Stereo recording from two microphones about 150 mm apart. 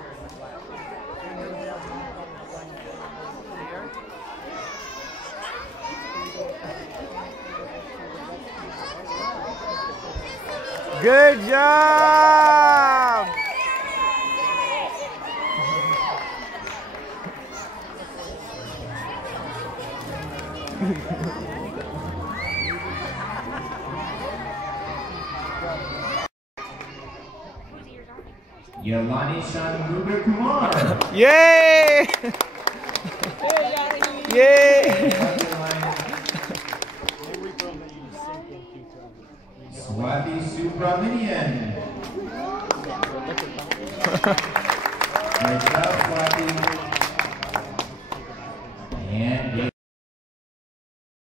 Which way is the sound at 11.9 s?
10° right (ahead or behind).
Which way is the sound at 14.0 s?
65° right (ahead or behind).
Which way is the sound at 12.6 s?
30° right (ahead or behind).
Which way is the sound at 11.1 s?
20° right (ahead or behind).